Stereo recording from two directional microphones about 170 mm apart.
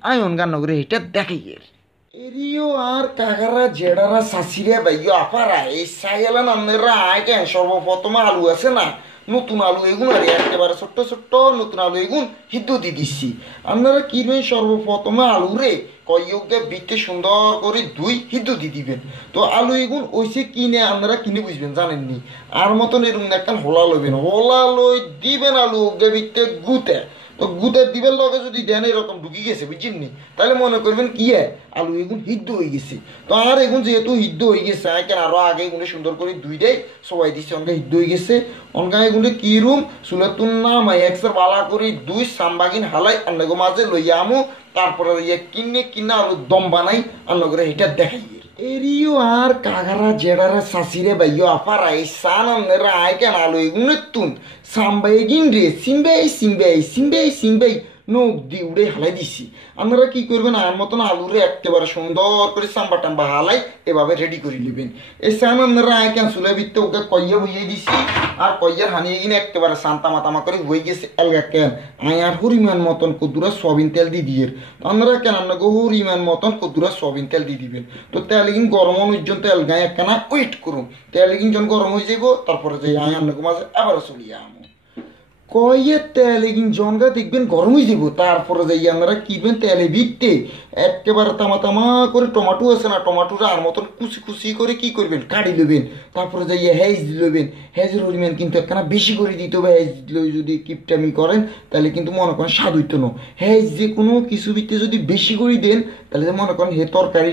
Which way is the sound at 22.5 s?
30° right (ahead or behind).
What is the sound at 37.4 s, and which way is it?
Speech, 30° right (ahead or behind).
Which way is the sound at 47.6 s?
35° right (ahead or behind).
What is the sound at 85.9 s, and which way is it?
Speech, 25° right (ahead or behind).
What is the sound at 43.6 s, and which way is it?
A man's voice, 30° right (ahead or behind).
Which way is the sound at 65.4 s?
35° right (ahead or behind).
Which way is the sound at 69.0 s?
35° right (ahead or behind).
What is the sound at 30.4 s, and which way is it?
Speech, 30° right (ahead or behind).